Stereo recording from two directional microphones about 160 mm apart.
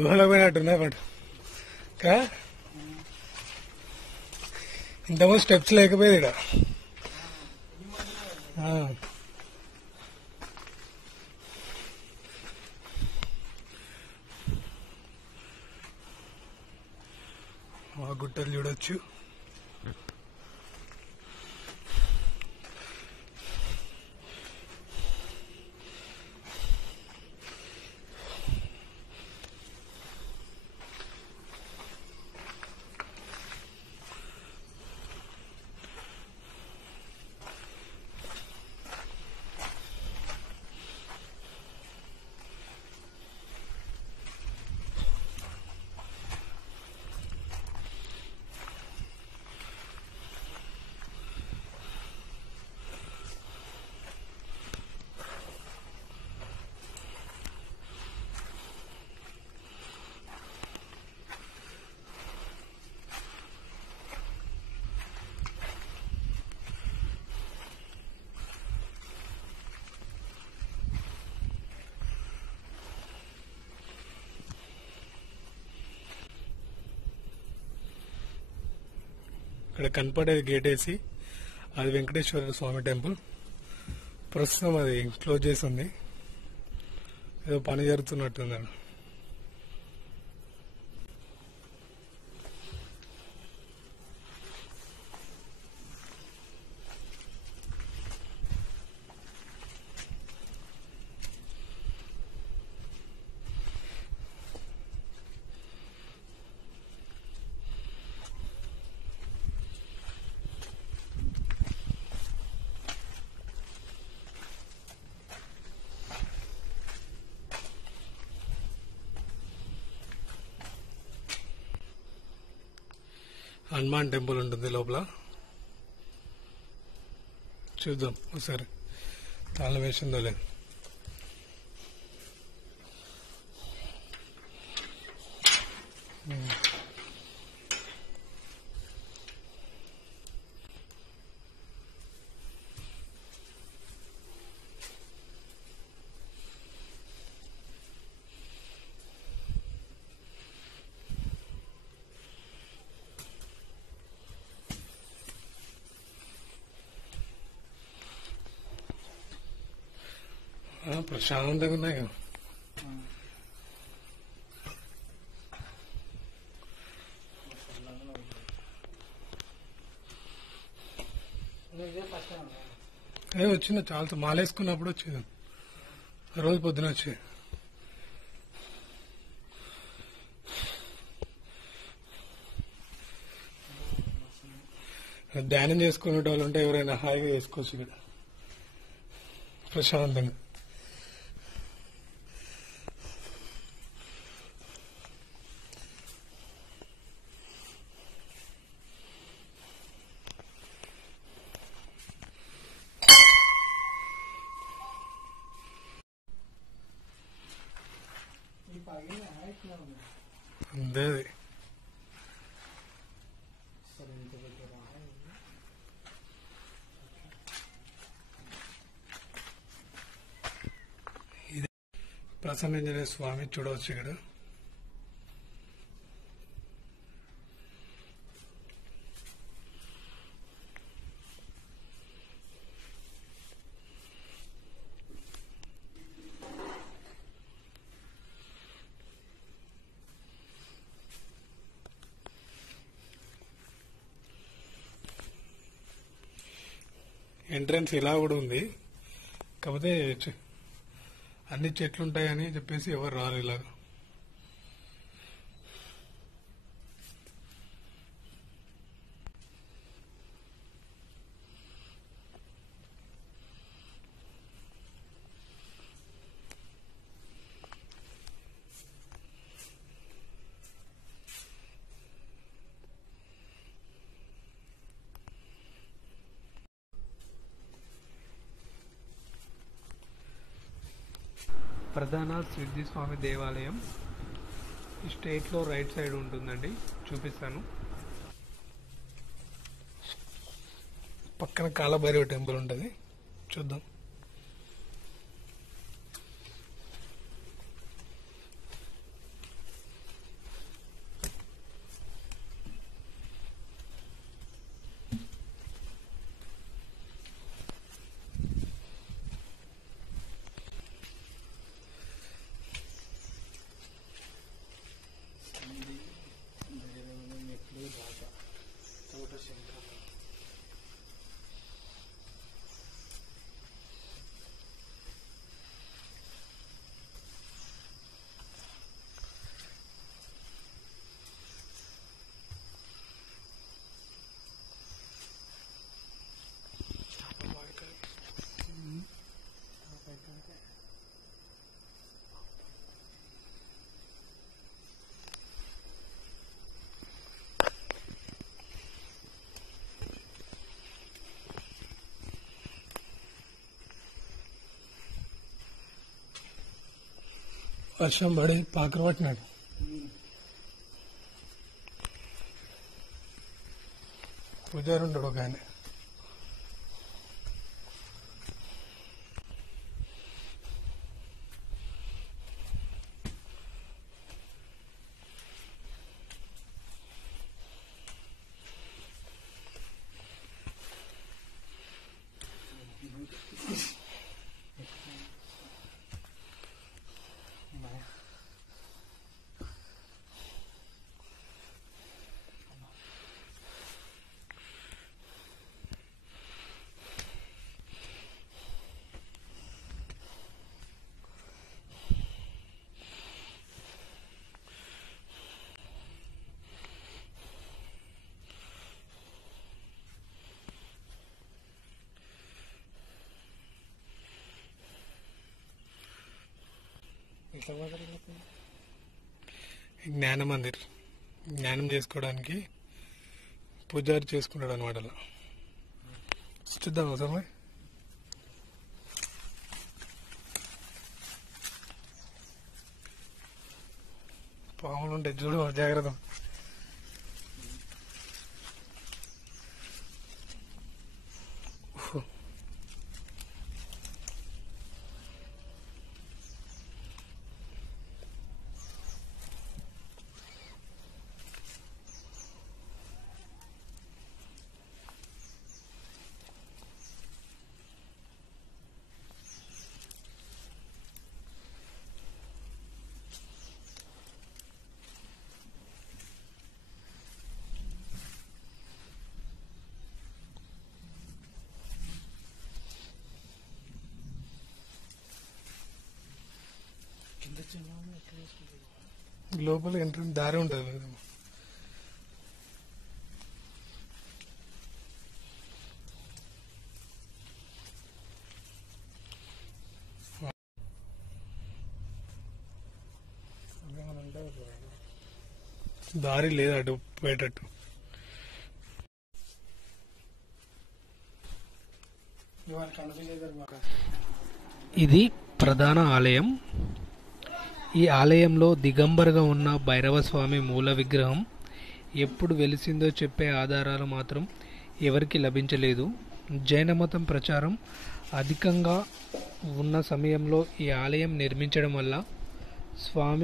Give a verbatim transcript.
పోయినట్టున్నా but ఇంతకుముందు steps లేకపోయేది ఇక్కడ. ఆ గుట్టలు చూడొచ్చు. ఇక్కడ కనపడేది గేట్ వేసి అది వెంకటేశ్వర స్వామి టెంపుల్. ప్రస్తుతం అది క్లోజ్ చేసి ఉంది, ఏదో పని జరుగుతున్నట్టుందండి. హనుమాన్ టెంపుల్ ఉంటుంది లోపల, చూద్దాం ఒకసారి తాళం వేసిందో లేదు. ప్రశాంతంగా ఉన్నాయి కదా. ఏ వచ్చిందా చాలా మాలేసుకున్నప్పుడు వచ్చేది, రోజు పొద్దున వచ్చేది. ధ్యానం చేసుకునే వాళ్ళు ఉంటే ఎవరైనా హాయిగా చేసుకోవచ్చు ఇక్కడ ప్రశాంతంగా. అంతే ప్రసన్నాంజనేయ స్వామి చూడవచ్చు ఇక్కడ. ఎంట్రన్స్ ఇలా కూడా ఉంది, కాకపోతే అన్ని చెట్లు ఉంటాయని చెప్పేసి ఎవరు రారు ఇలాగా. ప్రధాన సిద్ధి స్వామి దేవాలయం స్ట్రైట్ లో రైట్ సైడ్ ఉంటుందండి, చూపిస్తాను. పక్కన కాలభైరవ టెంపుల్ ఉంటుంది, చూద్దాం. వర్షం పడి పాకరు పట్టినాడు. పూజారి ఉంటాడు ఒక ఆయన. జ్ఞాన మందిర్ జ్ఞానం చేసుకోవడానికి పూజారి చేసుకుంటాడు అనమాట. అలా చూద్దాం ఒకసారి. పాములు ఉంటాయి చూడు, జాగ్రత్త. లోపల ఎంట్రీ దారి ఉంటుంది. దారి లేదు అటు పోయేటట్టు. ఇది ప్రధాన ఆలయం. ఈ ఆలయంలో దిగంబరగా ఉన్న భైరవస్వామి మూల విగ్రహం ఎప్పుడు వెలిసిందో చెప్పే ఆధారాలు మాత్రం ఎవరికి లభించలేదు. జైన మతం ప్రచారం అధికంగా ఉన్న సమయంలో ఈ ఆలయం నిర్మించడం వల్ల స్వామి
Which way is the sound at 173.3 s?
10° right (ahead or behind).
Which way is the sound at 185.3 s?
20° right (ahead or behind).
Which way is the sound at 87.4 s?
5° right (ahead or behind).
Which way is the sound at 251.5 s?
5° right (ahead or behind).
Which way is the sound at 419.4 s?
Centre (ahead or behind).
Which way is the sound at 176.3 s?
20° right (ahead or behind).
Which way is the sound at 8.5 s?
35° right (ahead or behind).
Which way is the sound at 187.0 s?
30° right (ahead or behind).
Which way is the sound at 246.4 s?
Centre (ahead or behind).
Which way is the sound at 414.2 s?
Centre (ahead or behind).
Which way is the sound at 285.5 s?
Centre (ahead or behind).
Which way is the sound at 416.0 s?
Centre (ahead or behind).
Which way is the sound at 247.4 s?
5° right (ahead or behind).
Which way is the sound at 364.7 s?
10° right (ahead or behind).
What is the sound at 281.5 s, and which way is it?
Speech, centre (ahead or behind).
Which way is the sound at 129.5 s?
20° right (ahead or behind).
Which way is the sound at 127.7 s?
5° right (ahead or behind).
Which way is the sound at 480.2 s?
10° right (ahead or behind).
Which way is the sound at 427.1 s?
5° right (ahead or behind).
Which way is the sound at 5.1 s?
25° right (ahead or behind).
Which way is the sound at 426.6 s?
10° right (ahead or behind).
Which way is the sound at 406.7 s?
Centre (ahead or behind).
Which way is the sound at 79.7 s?
5° right (ahead or behind).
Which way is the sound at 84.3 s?
10° right (ahead or behind).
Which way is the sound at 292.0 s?
5° right (ahead or behind).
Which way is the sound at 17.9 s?
Centre (ahead or behind).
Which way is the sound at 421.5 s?
Centre (ahead or behind).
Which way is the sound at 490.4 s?
15° right (ahead or behind).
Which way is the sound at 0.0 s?
10° right (ahead or behind).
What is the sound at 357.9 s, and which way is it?
A man's voice, 40° right (ahead or behind).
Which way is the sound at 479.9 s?
20° right (ahead or behind).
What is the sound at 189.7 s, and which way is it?
A man's voice, 5° right (ahead or behind).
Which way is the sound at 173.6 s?
20° right (ahead or behind).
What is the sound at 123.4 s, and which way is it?
A man's voice, centre (ahead or behind).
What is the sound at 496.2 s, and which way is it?
Speech, 10° right (ahead or behind).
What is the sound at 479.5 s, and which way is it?
A man's voice, 10° right (ahead or behind).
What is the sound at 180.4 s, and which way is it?
Snort, 35° right (ahead or behind).